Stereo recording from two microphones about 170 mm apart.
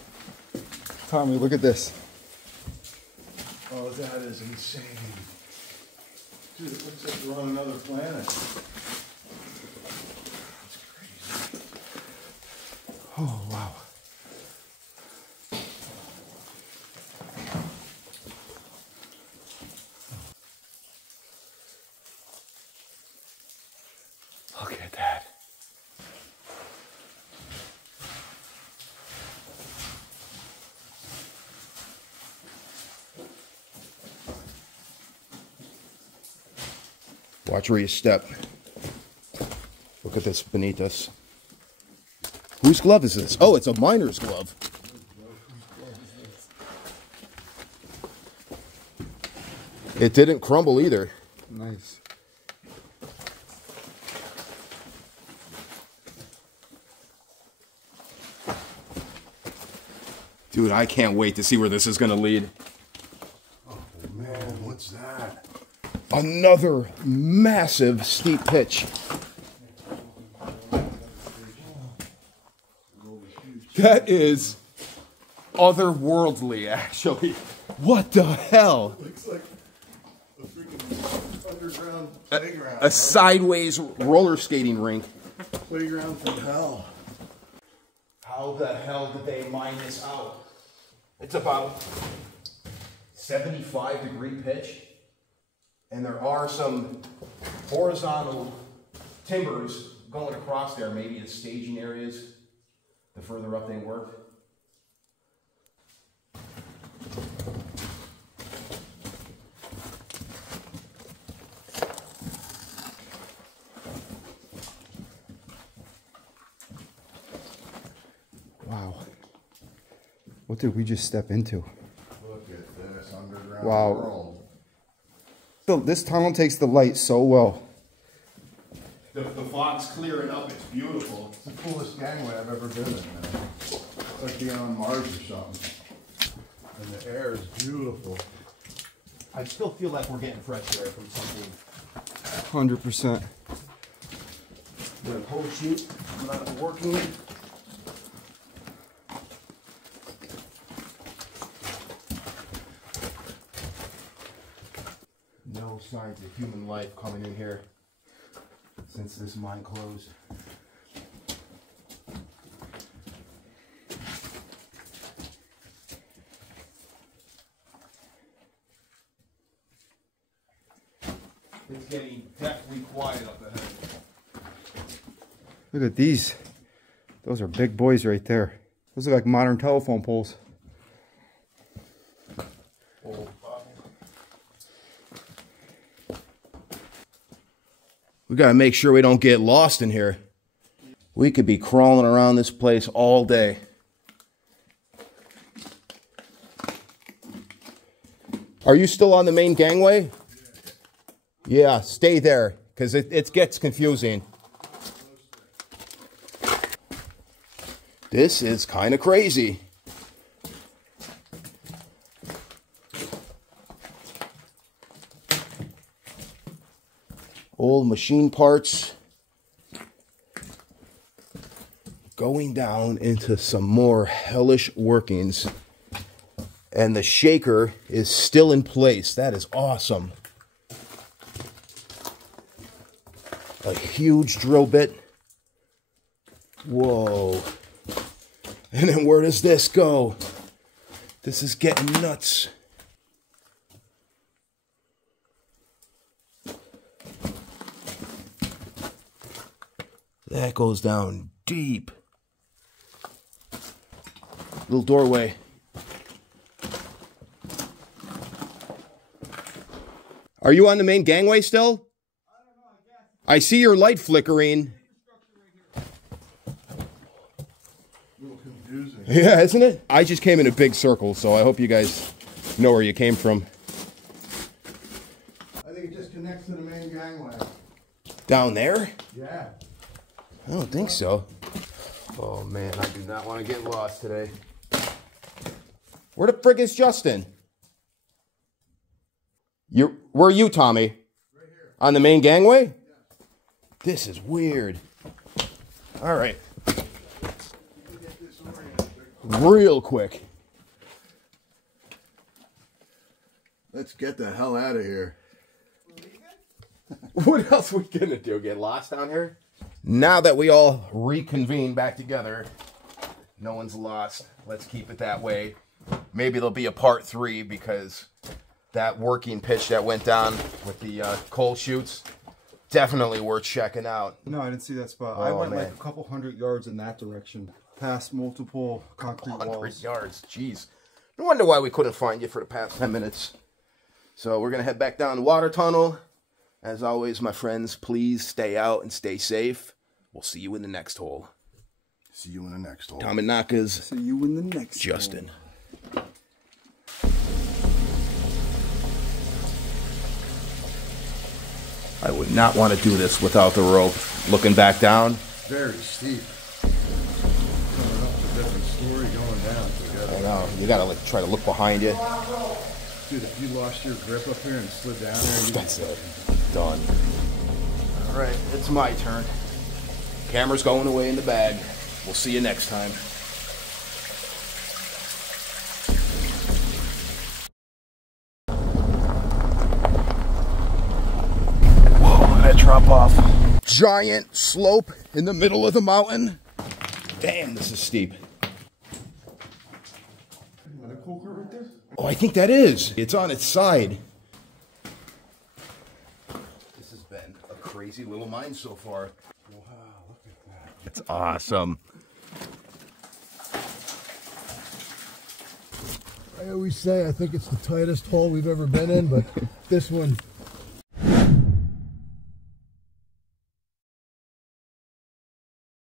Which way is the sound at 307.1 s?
90° left.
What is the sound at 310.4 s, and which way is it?
A man's voice, 75° left (ahead or behind).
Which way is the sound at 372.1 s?
Centre (ahead or behind).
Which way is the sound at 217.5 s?
35° left (ahead or behind).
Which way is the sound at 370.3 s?
Centre (ahead or behind).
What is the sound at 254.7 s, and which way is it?
Speech, 30° left (ahead or behind).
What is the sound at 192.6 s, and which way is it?
Speech, 10° left (ahead or behind).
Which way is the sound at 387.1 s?
50° left (ahead or behind).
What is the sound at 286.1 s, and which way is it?
Speech, 60° left (ahead or behind).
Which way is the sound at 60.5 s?
45° left (ahead or behind).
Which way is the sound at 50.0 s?
30° left (ahead or behind).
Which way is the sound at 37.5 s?
65° left (ahead or behind).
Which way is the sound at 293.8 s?
50° left (ahead or behind).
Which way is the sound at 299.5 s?
30° left (ahead or behind).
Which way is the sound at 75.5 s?
10° left (ahead or behind).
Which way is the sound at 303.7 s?
80° right.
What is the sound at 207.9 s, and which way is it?
Speech, 30° left (ahead or behind).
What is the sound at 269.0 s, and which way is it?
Speech, 35° left (ahead or behind).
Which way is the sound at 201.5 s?
30° left (ahead or behind).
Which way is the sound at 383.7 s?
25° left (ahead or behind).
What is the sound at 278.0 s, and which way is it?
Speech, 40° left (ahead or behind).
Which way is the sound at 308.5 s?
20° left (ahead or behind).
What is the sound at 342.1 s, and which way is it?
Speech, 15° left (ahead or behind).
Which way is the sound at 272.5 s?
45° left (ahead or behind).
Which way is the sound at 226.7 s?
15° left (ahead or behind).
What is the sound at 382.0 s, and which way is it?
Vehicle, 10° right (ahead or behind).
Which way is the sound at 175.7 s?
10° left (ahead or behind).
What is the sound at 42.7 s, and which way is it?
Speech, 40° left (ahead or behind).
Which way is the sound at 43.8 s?
30° left (ahead or behind).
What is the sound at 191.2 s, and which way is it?
Speech, 30° left (ahead or behind).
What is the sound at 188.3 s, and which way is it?
Speech, 90° left.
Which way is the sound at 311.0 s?
50° left (ahead or behind).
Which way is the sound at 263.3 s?
50° left (ahead or behind).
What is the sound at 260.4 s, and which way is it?
Speech, 50° left (ahead or behind).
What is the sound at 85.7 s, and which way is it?
Speech, 70° right (ahead or behind).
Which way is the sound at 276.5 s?
50° left (ahead or behind).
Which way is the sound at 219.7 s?
5° left (ahead or behind).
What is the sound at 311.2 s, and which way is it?
Speech, 35° left (ahead or behind).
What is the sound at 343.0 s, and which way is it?
Speech, 90° left.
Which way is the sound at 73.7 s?
45° left (ahead or behind).